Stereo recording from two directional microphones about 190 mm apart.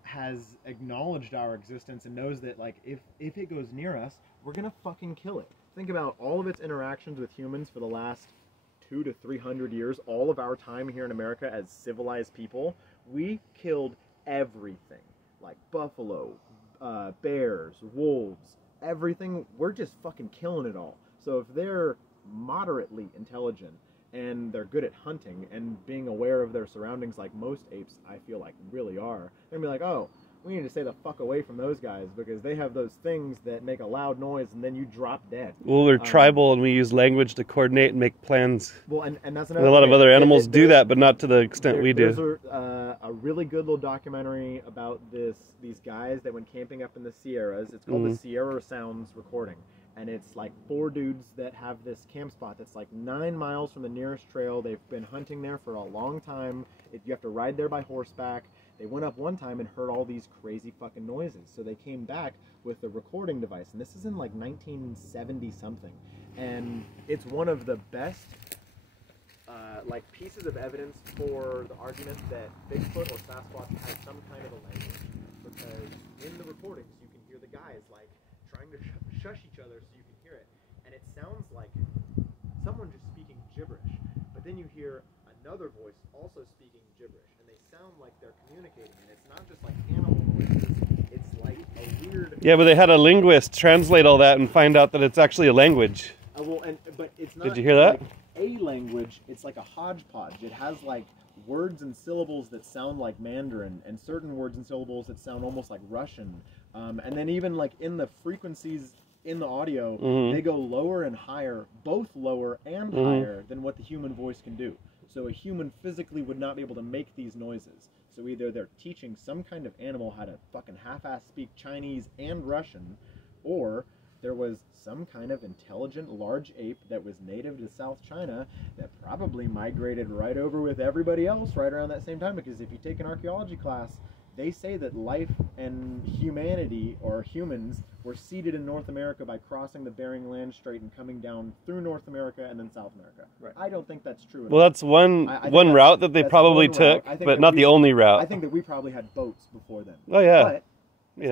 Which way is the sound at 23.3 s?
10° right (ahead or behind).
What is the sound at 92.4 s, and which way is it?
Speech, 40° right (ahead or behind).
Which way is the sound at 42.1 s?
15° right (ahead or behind).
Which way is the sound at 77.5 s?
Centre (ahead or behind).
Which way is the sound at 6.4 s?
Centre (ahead or behind).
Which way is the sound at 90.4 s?
55° left (ahead or behind).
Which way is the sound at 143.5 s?
25° right (ahead or behind).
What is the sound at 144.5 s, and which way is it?
A man's voice, 35° right (ahead or behind).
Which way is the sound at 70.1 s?
55° left (ahead or behind).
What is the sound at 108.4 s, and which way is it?
Speech, 30° right (ahead or behind).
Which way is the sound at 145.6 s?
35° right (ahead or behind).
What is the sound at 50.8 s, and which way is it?
Speech, 20° right (ahead or behind).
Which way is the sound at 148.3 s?
20° right (ahead or behind).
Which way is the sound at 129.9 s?
25° right (ahead or behind).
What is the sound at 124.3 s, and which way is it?
Speech, 30° right (ahead or behind).